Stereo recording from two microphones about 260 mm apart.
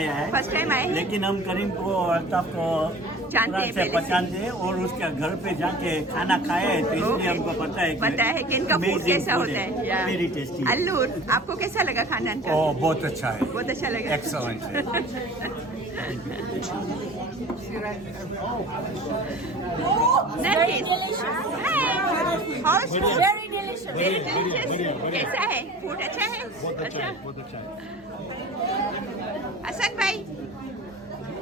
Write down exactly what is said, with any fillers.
First time आए, लेकिन हम करीम को अल्ताफ को जानते हैं, पहचानते हैं और उसके घर पे जाके खाना खाए तो इसलिए हमको पता है पता है कि इनका फूड कैसा होता है। Very tasty. अल्लूर, आपको कैसा लगा खाना इनका? ओह बहुत अच्छा है, बहुत अच्छा लगा, एक्सीलेंट है। कैसा है फूड? अच्छा है, बहुत अच्छा है, बहुत अच्छा है। हसन भाई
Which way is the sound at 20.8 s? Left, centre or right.
Centre.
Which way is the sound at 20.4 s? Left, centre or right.
Centre.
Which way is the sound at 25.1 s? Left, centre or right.
Centre.